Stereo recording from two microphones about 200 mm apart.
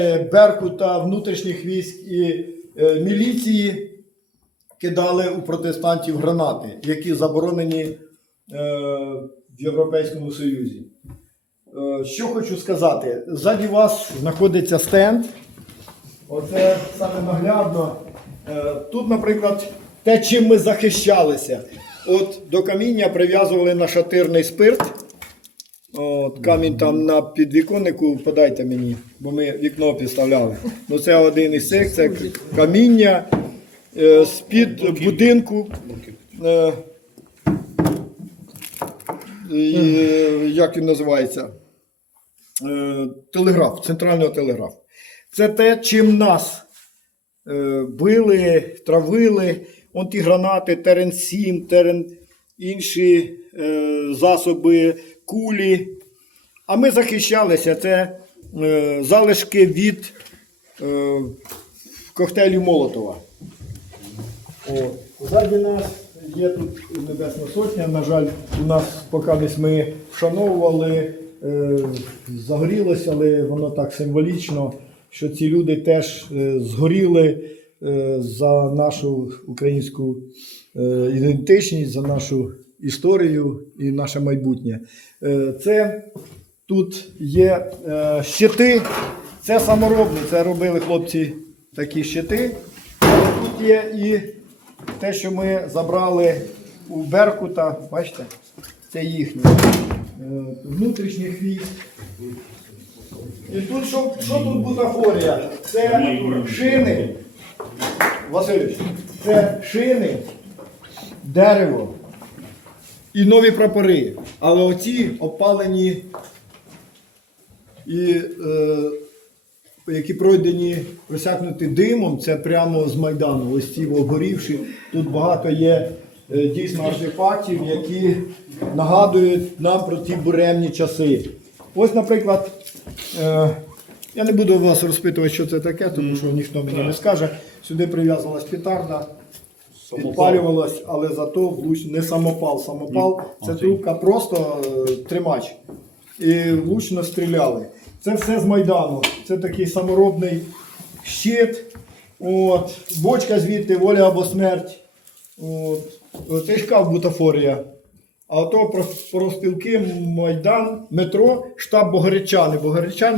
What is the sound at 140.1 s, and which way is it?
A man's voice, 15° left (ahead or behind).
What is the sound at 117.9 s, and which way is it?
A man's voice, 50° left (ahead or behind).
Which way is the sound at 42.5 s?
60° left (ahead or behind).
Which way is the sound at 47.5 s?
60° left (ahead or behind).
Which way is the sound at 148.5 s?
15° left (ahead or behind).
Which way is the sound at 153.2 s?
15° left (ahead or behind).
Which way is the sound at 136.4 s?
40° left (ahead or behind).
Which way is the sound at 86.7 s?
30° right (ahead or behind).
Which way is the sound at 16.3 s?
25° left (ahead or behind).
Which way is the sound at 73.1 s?
40° right (ahead or behind).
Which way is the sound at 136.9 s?
20° left (ahead or behind).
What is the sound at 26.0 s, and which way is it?
Speech, 50° left (ahead or behind).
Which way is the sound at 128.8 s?
25° right (ahead or behind).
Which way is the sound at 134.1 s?
45° left (ahead or behind).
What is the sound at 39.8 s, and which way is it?
Speech, 50° left (ahead or behind).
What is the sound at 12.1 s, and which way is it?
A man's voice, 10° left (ahead or behind).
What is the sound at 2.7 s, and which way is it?
A man's voice, 20° left (ahead or behind).